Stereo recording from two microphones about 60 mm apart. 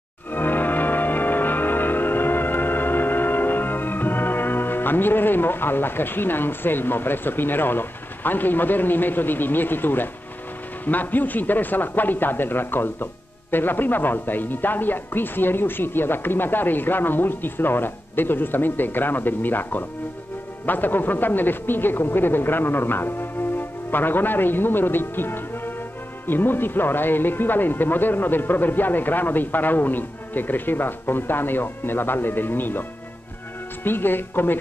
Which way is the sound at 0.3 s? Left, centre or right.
Left.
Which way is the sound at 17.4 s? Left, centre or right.
Left.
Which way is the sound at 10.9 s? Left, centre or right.
Left.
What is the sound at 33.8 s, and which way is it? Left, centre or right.
Speech, left.